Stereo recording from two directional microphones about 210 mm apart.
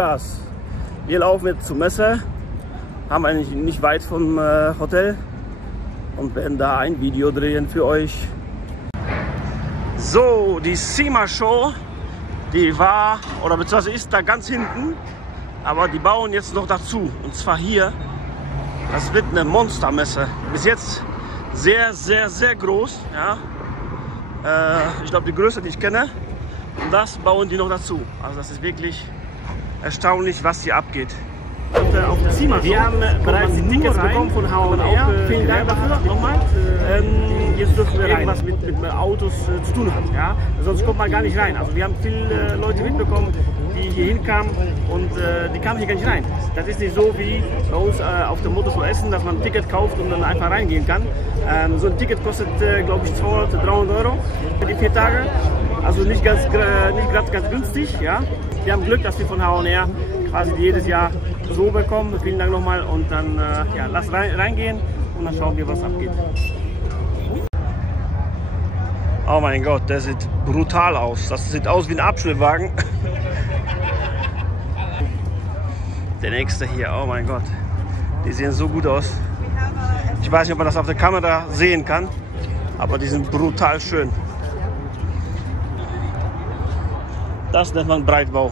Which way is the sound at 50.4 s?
15° right (ahead or behind).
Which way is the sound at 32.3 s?
15° right (ahead or behind).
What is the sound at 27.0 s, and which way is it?
Speech, 25° right (ahead or behind).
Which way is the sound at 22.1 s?
25° right (ahead or behind).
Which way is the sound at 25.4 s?
15° right (ahead or behind).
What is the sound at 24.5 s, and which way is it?
Speech, 20° right (ahead or behind).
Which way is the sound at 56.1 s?
10° right (ahead or behind).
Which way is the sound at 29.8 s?
15° right (ahead or behind).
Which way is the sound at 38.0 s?
15° right (ahead or behind).